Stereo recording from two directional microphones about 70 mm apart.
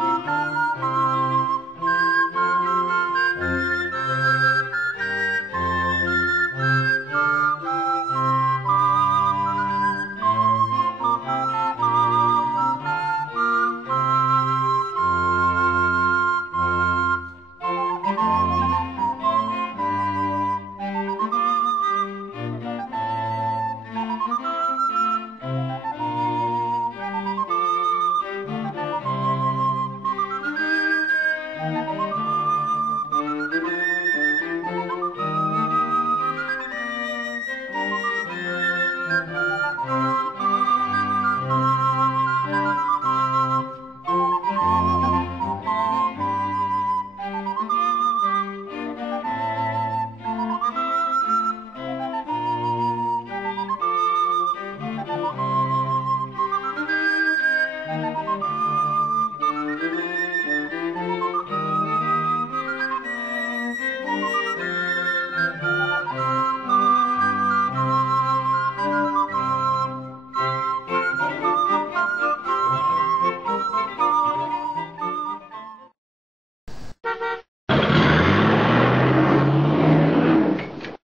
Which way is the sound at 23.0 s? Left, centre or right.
Centre.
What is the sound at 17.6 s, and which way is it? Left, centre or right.
Flute, centre.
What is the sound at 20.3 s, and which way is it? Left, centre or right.
Flute, centre.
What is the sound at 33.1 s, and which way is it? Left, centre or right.
Music, centre.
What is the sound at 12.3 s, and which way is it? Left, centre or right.
Music, centre.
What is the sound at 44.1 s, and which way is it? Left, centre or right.
Flute, centre.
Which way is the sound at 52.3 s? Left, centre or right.
Centre.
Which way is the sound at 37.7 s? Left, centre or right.
Centre.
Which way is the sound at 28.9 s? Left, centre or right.
Centre.